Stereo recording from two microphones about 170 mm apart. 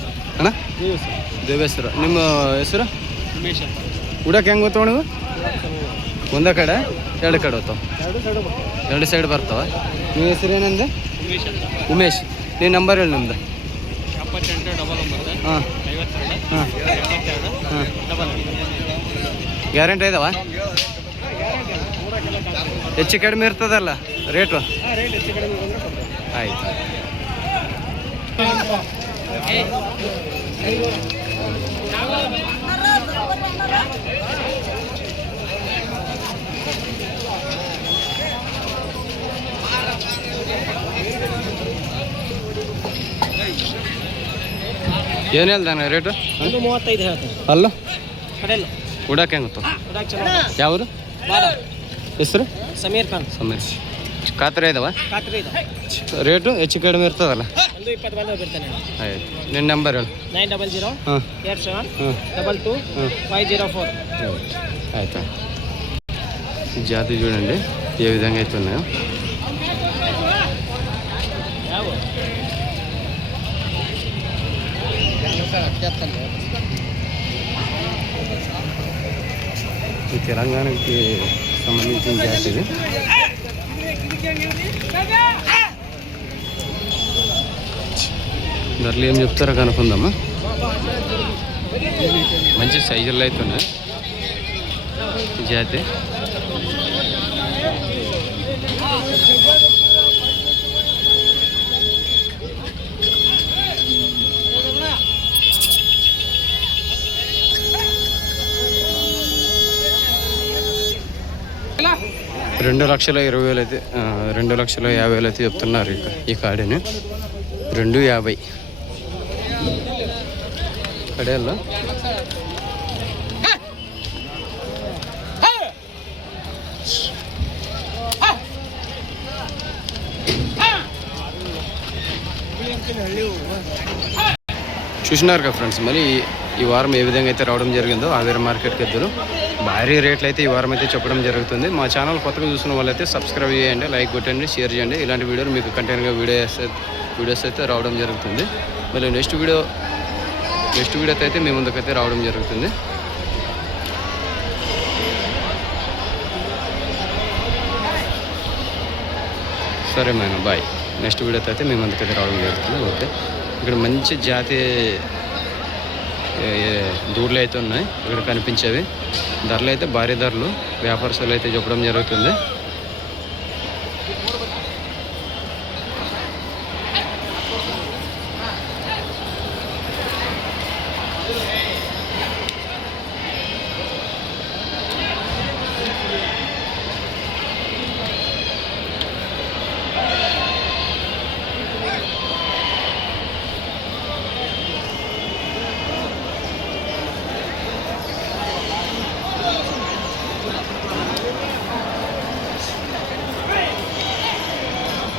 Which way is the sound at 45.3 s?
Centre (ahead or behind).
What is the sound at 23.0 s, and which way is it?
Speech, 10° right (ahead or behind).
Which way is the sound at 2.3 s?
20° right (ahead or behind).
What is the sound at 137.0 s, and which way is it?
Speech, centre (ahead or behind).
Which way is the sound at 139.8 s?
5° right (ahead or behind).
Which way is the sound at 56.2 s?
30° right (ahead or behind).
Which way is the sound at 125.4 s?
65° right (ahead or behind).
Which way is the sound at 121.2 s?
20° right (ahead or behind).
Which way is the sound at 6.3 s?
10° right (ahead or behind).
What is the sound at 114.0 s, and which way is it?
Speech, 30° left (ahead or behind).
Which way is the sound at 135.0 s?
Centre (ahead or behind).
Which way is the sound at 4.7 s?
25° right (ahead or behind).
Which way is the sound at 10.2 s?
35° right (ahead or behind).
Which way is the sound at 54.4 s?
5° right (ahead or behind).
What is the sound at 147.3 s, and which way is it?
Speech, 5° right (ahead or behind).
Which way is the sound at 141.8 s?
5° right (ahead or behind).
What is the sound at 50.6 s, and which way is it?
Speech, 20° right (ahead or behind).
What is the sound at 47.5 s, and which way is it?
Speech, 55° right (ahead or behind).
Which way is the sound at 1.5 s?
Centre (ahead or behind).